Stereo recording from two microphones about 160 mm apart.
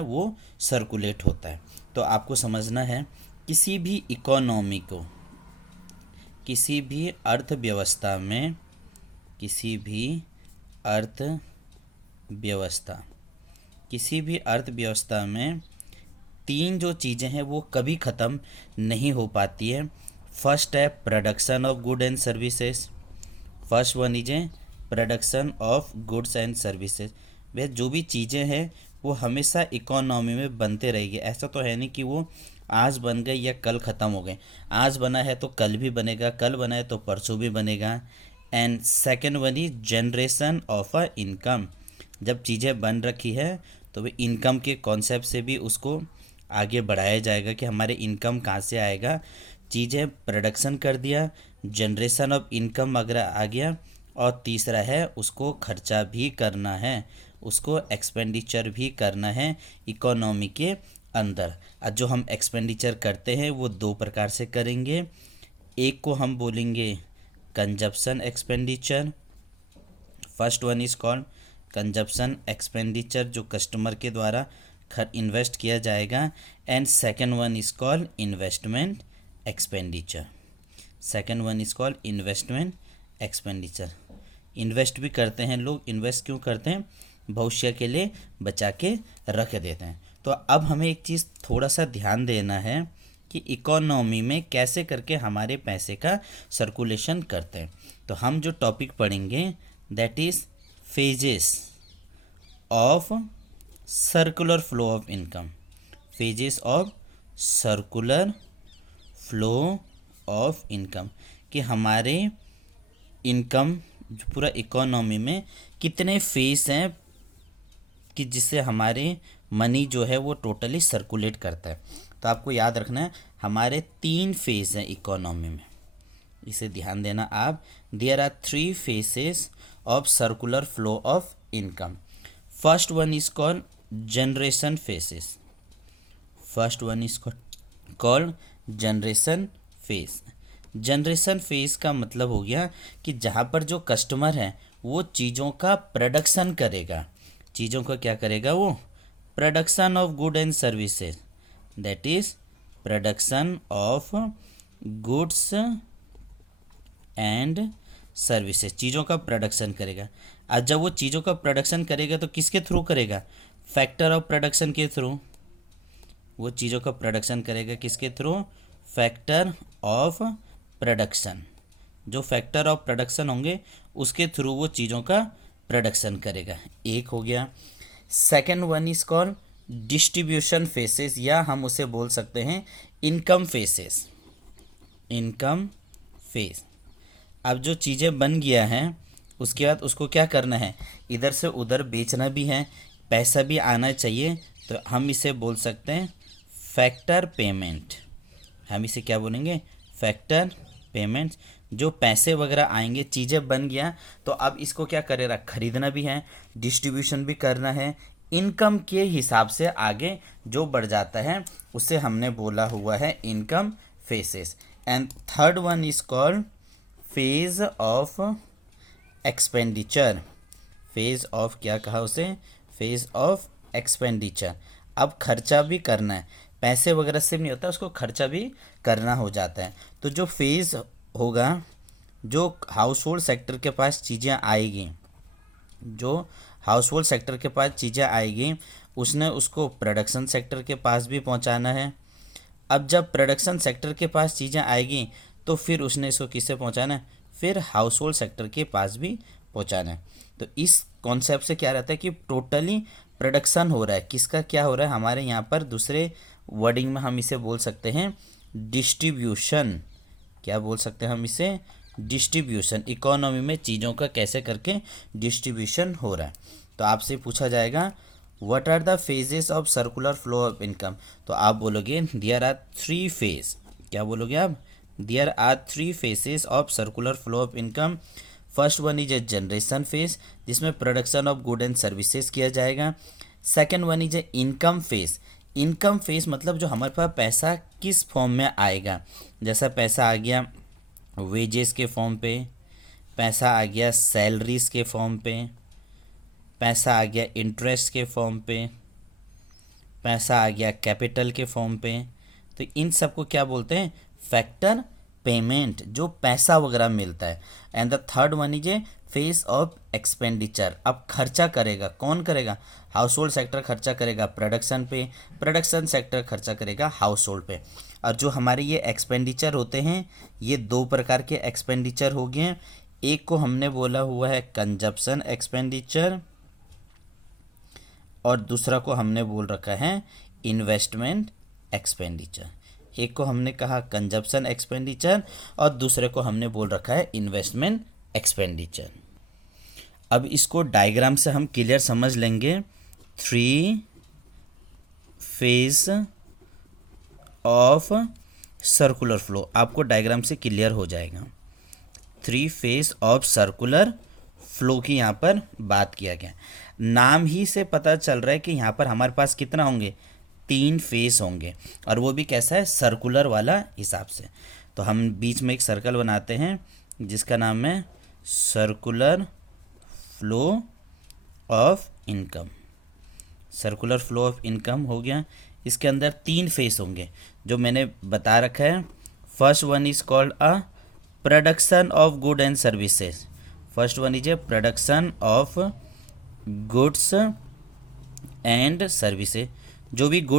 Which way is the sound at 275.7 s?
35° right (ahead or behind).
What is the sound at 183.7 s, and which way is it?
Speech, 30° right (ahead or behind).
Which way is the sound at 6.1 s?
40° right (ahead or behind).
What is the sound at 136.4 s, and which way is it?
Speech, 40° right (ahead or behind).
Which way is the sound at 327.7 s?
25° right (ahead or behind).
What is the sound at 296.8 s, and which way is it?
Speech, 30° right (ahead or behind).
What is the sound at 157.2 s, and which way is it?
Speech, 40° right (ahead or behind).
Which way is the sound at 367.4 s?
50° right (ahead or behind).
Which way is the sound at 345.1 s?
60° right (ahead or behind).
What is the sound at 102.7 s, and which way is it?
Speech, 50° right (ahead or behind).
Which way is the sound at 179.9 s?
35° right (ahead or behind).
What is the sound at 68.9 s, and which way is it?
Speech, 40° right (ahead or behind).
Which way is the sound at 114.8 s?
45° right (ahead or behind).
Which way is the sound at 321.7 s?
20° right (ahead or behind).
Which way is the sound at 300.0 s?
30° right (ahead or behind).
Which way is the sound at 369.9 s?
55° right (ahead or behind).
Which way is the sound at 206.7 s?
25° right (ahead or behind).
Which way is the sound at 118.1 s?
35° right (ahead or behind).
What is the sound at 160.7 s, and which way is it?
Speech, 40° right (ahead or behind).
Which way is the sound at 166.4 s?
40° right (ahead or behind).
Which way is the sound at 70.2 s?
45° right (ahead or behind).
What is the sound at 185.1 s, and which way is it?
Speech, 35° right (ahead or behind).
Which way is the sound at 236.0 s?
25° right (ahead or behind).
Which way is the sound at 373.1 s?
45° right (ahead or behind).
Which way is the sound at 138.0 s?
35° right (ahead or behind).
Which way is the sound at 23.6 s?
40° right (ahead or behind).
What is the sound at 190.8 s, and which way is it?
Speech, 20° right (ahead or behind).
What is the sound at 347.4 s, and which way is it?
Speech, 60° right (ahead or behind).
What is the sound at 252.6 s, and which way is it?
Speech, 25° right (ahead or behind).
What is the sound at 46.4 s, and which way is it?
Speech, 45° right (ahead or behind).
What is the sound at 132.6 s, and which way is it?
Speech, 40° right (ahead or behind).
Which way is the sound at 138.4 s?
25° right (ahead or behind).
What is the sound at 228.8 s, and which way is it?
Speech, 20° right (ahead or behind).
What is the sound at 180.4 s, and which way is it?
Speech, 20° right (ahead or behind).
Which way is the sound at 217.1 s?
15° right (ahead or behind).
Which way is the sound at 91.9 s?
50° right (ahead or behind).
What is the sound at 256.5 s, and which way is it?
Speech, 10° right (ahead or behind).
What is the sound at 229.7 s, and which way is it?
Speech, 25° right (ahead or behind).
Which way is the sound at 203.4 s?
15° right (ahead or behind).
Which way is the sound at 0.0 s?
40° right (ahead or behind).